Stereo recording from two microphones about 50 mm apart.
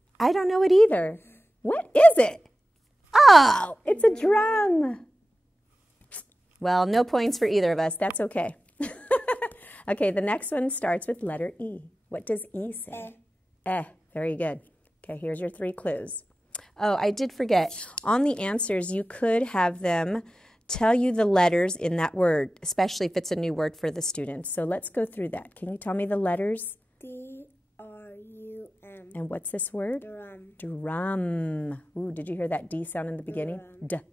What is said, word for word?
I don't know it either. What is it? Oh, it's a drum. Well, no points for either of us. That's okay. Okay, the next one starts with letter E. What does E say? Eh. Eh. Very good. Okay, here's your three clues. Oh, I did forget. On the answers, you could have them tell you the letters in that word, especially if it's a new word for the students. So let's go through that. Can you tell me the letters? D R U M. And what's this word? Drum. Drum. Ooh, did you hear that D sound in the beginning? Drum. D.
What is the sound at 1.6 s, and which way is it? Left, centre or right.
A woman's voice, left.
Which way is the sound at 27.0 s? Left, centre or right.
Left.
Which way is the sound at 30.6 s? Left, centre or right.
Left.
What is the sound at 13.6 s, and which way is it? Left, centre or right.
Speech, left.